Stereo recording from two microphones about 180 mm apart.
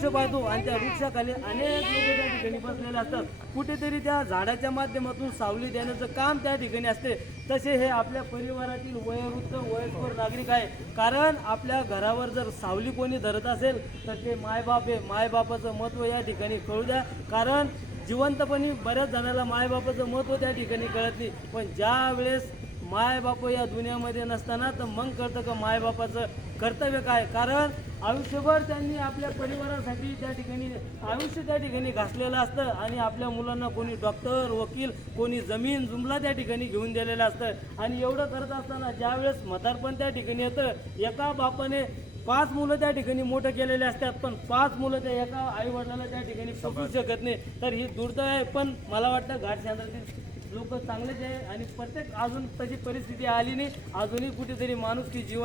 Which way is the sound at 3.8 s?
10° left (ahead or behind).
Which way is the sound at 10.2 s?
15° left (ahead or behind).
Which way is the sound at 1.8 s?
45° left (ahead or behind).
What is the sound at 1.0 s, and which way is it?
A man's voice, 15° left (ahead or behind).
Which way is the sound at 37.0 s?
15° left (ahead or behind).